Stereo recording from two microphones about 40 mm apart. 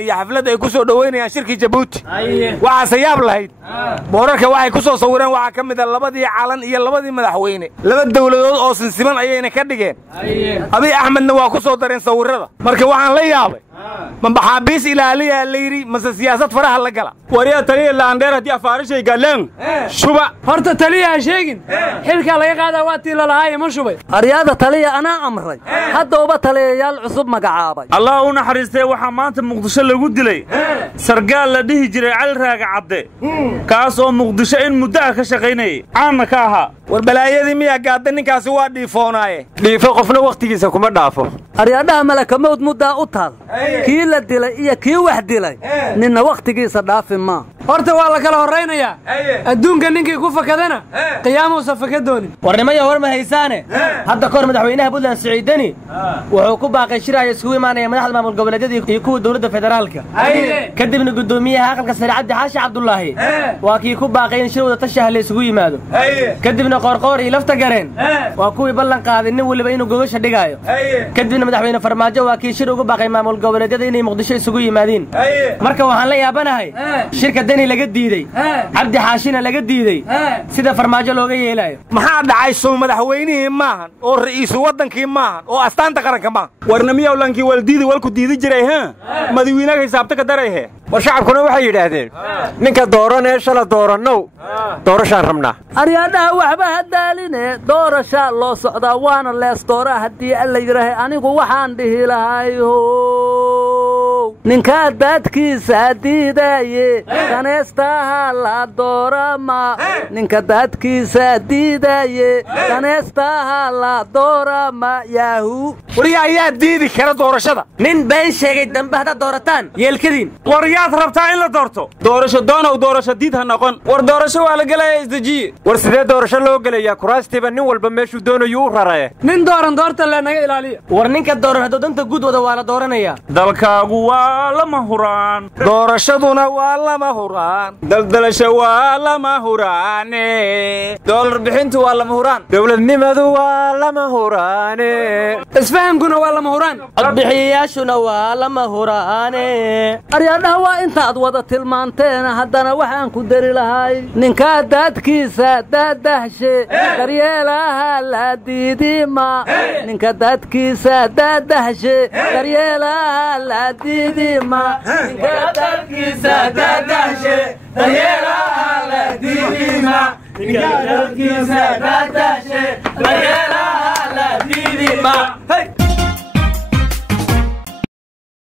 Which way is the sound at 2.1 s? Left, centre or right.
Right.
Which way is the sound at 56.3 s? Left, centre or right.
Left.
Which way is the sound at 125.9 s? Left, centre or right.
Left.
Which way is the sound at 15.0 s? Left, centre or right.
Right.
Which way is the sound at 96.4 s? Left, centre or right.
Right.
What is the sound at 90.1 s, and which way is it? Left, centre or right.
Speech, centre.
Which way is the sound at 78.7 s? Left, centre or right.
Left.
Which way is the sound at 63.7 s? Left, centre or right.
Left.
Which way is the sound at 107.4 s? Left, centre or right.
Right.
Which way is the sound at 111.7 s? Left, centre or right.
Right.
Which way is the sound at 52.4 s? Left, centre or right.
Centre.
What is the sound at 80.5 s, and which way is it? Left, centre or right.
Speech, left.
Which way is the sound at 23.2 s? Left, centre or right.
Centre.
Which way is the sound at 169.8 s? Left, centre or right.
Right.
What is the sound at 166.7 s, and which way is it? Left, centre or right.
Battle cry, right.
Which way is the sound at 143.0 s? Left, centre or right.
Right.